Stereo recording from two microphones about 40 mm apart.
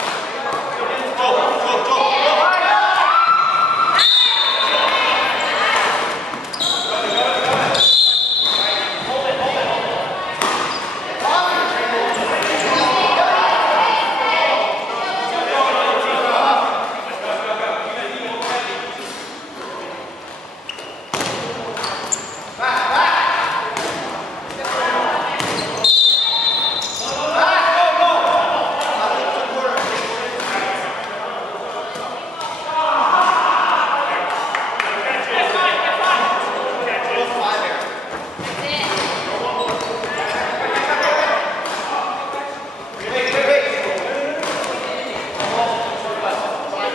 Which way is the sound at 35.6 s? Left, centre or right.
Centre.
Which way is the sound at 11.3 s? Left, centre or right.
Centre.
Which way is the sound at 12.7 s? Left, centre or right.
Centre.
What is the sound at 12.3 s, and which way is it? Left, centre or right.
Basketball bounce, left.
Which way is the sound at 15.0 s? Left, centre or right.
Centre.